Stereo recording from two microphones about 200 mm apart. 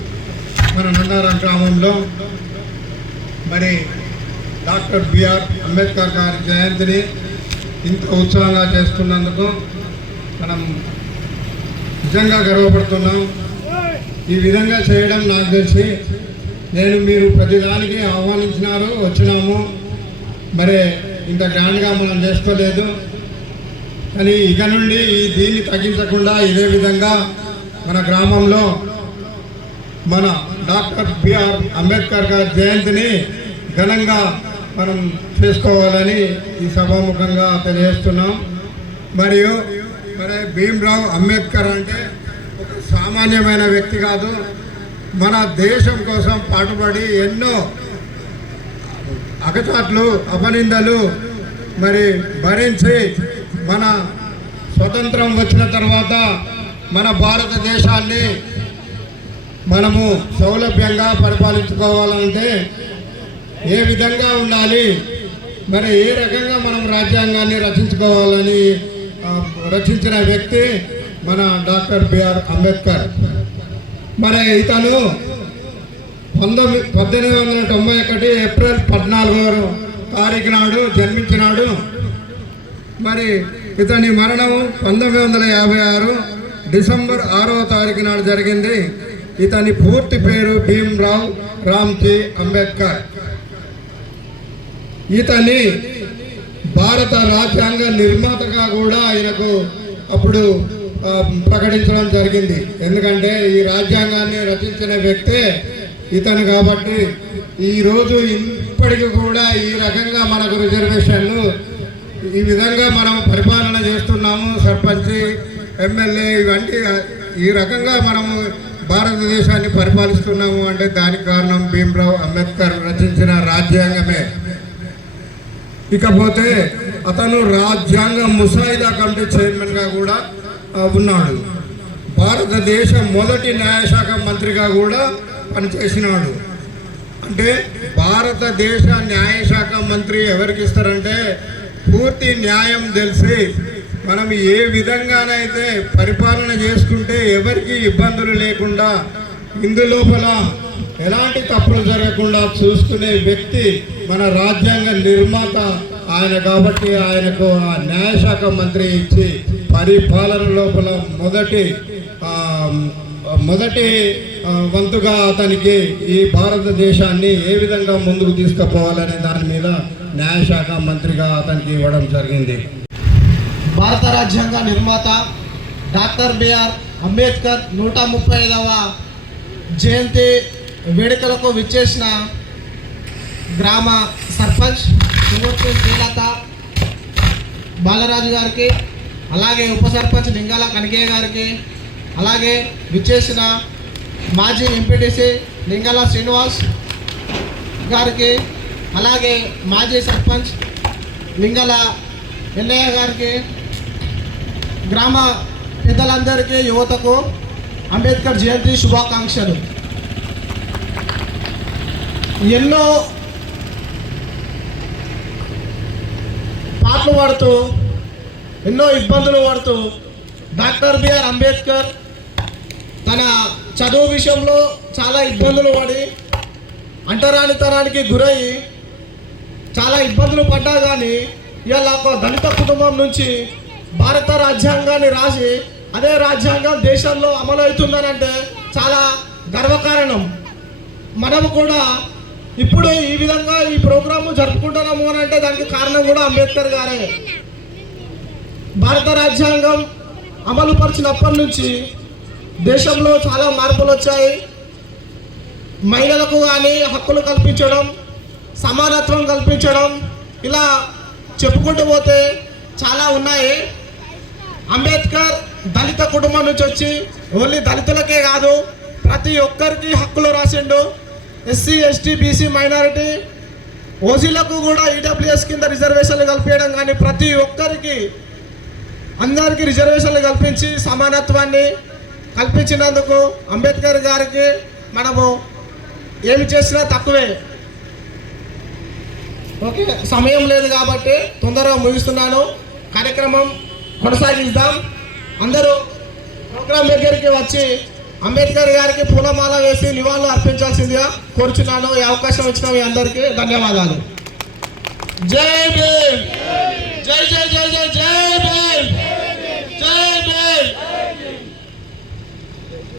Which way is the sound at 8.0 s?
45° right (ahead or behind).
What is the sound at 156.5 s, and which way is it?
A man's voice, 45° right (ahead or behind).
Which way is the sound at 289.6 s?
45° right (ahead or behind).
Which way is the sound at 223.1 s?
50° right (ahead or behind).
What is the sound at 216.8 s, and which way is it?
A man's voice, 50° right (ahead or behind).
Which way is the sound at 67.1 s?
50° right (ahead or behind).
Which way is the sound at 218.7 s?
50° right (ahead or behind).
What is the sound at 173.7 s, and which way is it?
A man's voice, 50° right (ahead or behind).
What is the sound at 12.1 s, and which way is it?
Speech, 45° right (ahead or behind).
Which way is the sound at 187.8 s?
50° right (ahead or behind).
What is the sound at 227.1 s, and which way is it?
A man's voice, 50° right (ahead or behind).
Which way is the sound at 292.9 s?
45° right (ahead or behind).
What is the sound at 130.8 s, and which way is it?
A man's voice, 55° right (ahead or behind).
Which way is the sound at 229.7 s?
50° right (ahead or behind).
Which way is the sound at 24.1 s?
45° right (ahead or behind).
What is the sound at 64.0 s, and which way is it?
A man's voice, 45° right (ahead or behind).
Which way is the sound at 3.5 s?
45° right (ahead or behind).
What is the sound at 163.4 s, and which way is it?
A man's voice, 45° right (ahead or behind).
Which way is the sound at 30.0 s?
45° right (ahead or behind).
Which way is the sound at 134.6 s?
55° right (ahead or behind).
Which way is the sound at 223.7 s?
50° right (ahead or behind).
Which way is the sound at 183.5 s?
50° right (ahead or behind).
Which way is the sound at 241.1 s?
50° right (ahead or behind).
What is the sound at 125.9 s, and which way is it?
A man's voice, 55° right (ahead or behind).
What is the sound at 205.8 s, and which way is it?
A man's voice, 50° right (ahead or behind).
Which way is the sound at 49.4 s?
55° right (ahead or behind).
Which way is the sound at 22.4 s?
45° right (ahead or behind).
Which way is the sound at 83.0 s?
55° right (ahead or behind).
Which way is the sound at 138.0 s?
55° right (ahead or behind).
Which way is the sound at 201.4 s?
50° right (ahead or behind).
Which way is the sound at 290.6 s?
50° right (ahead or behind).